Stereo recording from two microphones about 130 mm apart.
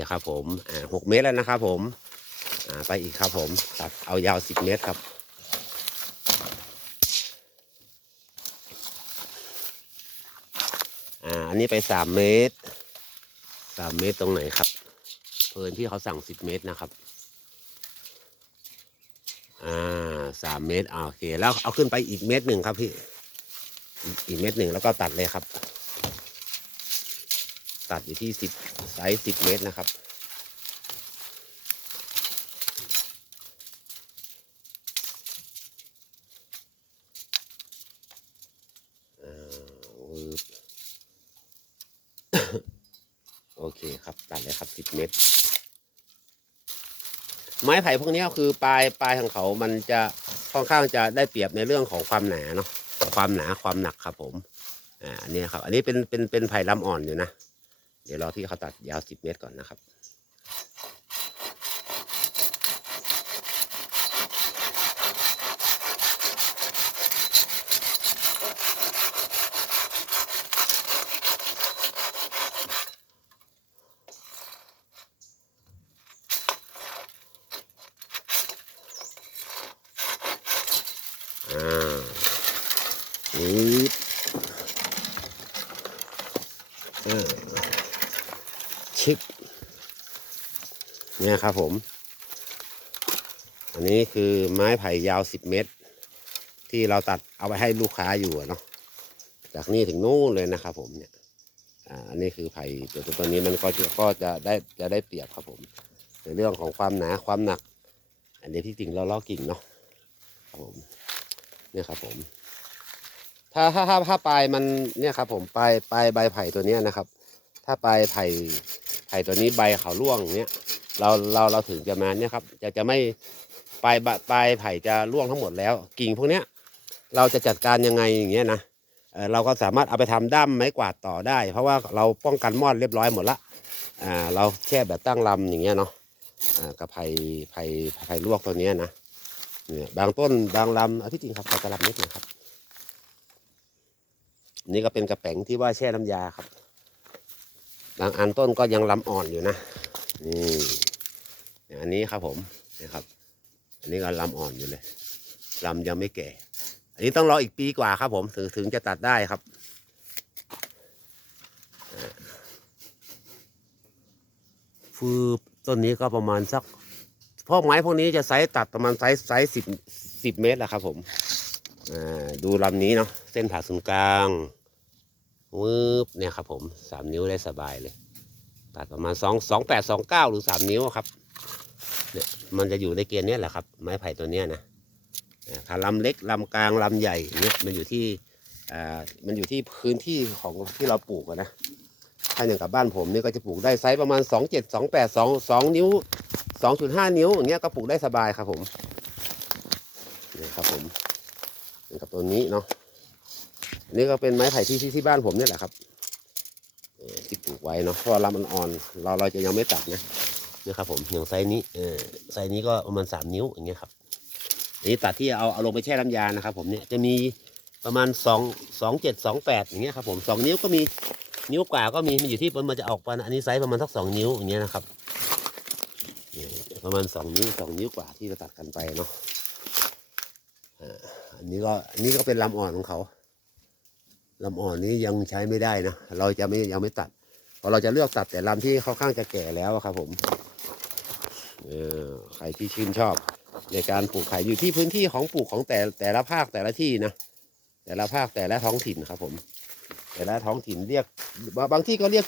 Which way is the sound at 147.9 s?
Centre (ahead or behind).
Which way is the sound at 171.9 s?
10° left (ahead or behind).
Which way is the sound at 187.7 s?
20° left (ahead or behind).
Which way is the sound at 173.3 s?
Centre (ahead or behind).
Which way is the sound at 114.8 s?
10° left (ahead or behind).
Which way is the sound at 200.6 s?
15° right (ahead or behind).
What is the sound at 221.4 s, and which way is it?
Speech, 5° left (ahead or behind).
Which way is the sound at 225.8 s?
30° right (ahead or behind).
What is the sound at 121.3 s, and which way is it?
A man's voice, centre (ahead or behind).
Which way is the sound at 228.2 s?
15° left (ahead or behind).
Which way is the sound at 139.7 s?
5° left (ahead or behind).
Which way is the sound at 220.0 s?
10° left (ahead or behind).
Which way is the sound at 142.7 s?
15° left (ahead or behind).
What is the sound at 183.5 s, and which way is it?
Speech, 5° right (ahead or behind).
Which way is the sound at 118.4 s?
90° left.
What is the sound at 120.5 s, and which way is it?
Speech, 90° left.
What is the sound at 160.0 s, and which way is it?
Shuffling cards, 20° left (ahead or behind).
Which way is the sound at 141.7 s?
Centre (ahead or behind).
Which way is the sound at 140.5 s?
20° left (ahead or behind).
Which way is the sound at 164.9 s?
15° left (ahead or behind).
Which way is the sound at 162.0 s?
15° left (ahead or behind).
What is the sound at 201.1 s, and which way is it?
Crumpling, 20° right (ahead or behind).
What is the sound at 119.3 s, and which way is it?
Speech, 90° left.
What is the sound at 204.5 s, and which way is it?
Speech, 35° left (ahead or behind).